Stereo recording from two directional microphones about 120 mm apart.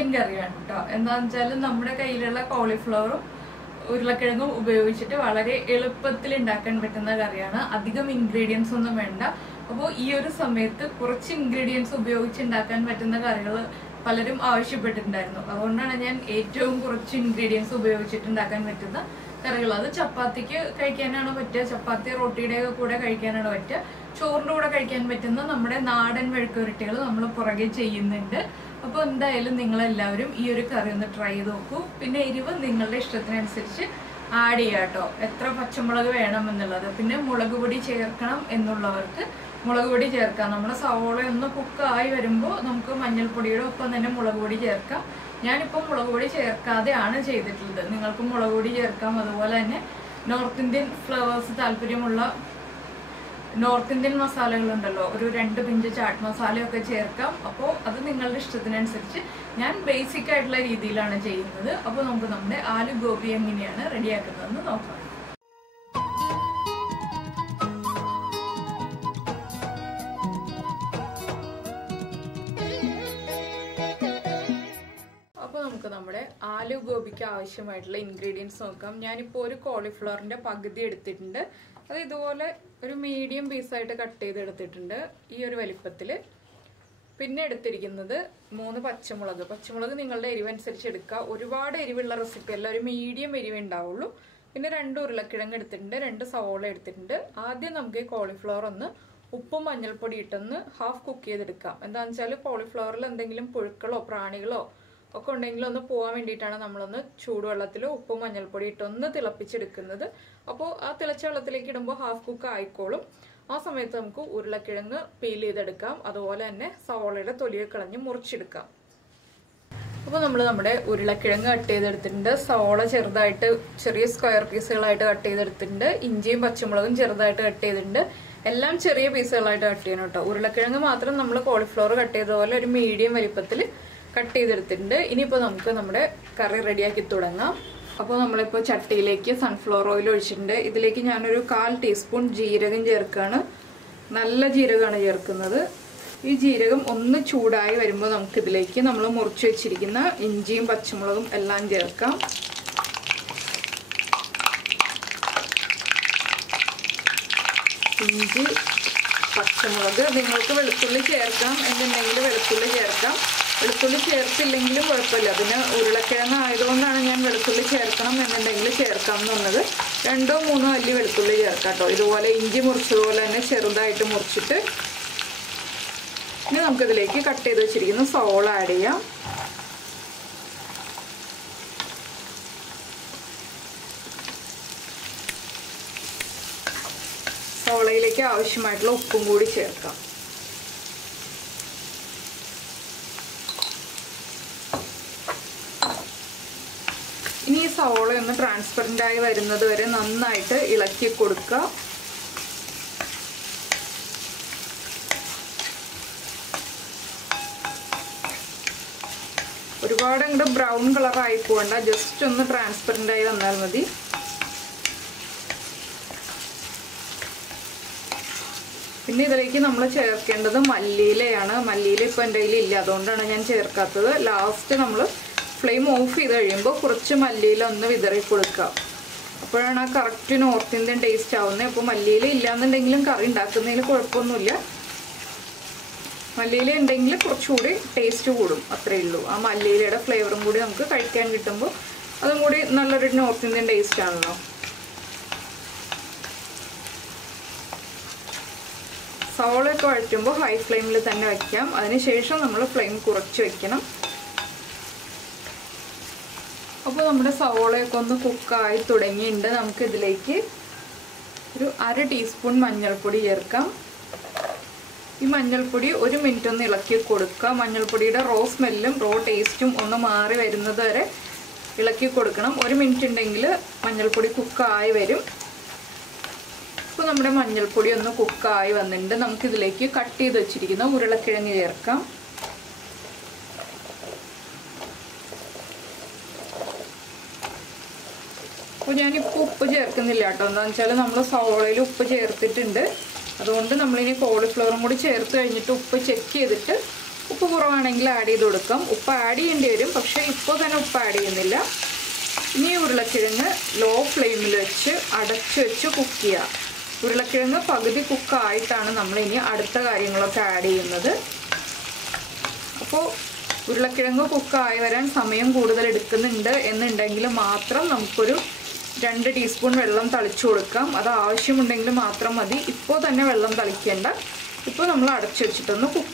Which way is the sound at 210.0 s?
30° right (ahead or behind).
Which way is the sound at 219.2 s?
25° right (ahead or behind).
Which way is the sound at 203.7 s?
5° left (ahead or behind).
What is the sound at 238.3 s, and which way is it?
Stir, 30° right (ahead or behind).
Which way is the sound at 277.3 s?
25° right (ahead or behind).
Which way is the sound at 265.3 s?
30° right (ahead or behind).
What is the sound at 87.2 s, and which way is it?
A woman's voice, 30° right (ahead or behind).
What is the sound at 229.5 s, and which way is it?
Stir, 30° right (ahead or behind).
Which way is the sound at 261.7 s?
30° right (ahead or behind).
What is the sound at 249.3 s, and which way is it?
Sizzle, 30° right (ahead or behind).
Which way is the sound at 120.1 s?
30° right (ahead or behind).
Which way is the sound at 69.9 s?
5° right (ahead or behind).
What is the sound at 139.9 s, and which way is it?
A woman's voice, 25° right (ahead or behind).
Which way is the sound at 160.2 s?
Centre (ahead or behind).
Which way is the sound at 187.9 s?
30° right (ahead or behind).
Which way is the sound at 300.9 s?
30° right (ahead or behind).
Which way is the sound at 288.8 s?
25° right (ahead or behind).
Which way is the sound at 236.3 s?
25° right (ahead or behind).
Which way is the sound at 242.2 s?
30° right (ahead or behind).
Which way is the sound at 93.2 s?
35° right (ahead or behind).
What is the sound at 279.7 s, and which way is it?
Speech, 30° right (ahead or behind).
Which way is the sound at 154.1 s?
Centre (ahead or behind).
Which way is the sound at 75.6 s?
30° right (ahead or behind).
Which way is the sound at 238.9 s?
30° right (ahead or behind).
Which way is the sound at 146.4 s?
20° right (ahead or behind).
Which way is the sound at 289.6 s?
25° right (ahead or behind).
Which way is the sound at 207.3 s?
Centre (ahead or behind).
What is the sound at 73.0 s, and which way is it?
Music, 40° right (ahead or behind).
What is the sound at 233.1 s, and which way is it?
Stir, 30° right (ahead or behind).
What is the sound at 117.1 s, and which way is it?
Speech, 30° right (ahead or behind).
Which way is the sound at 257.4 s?
30° right (ahead or behind).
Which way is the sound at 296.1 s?
25° right (ahead or behind).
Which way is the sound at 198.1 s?
35° right (ahead or behind).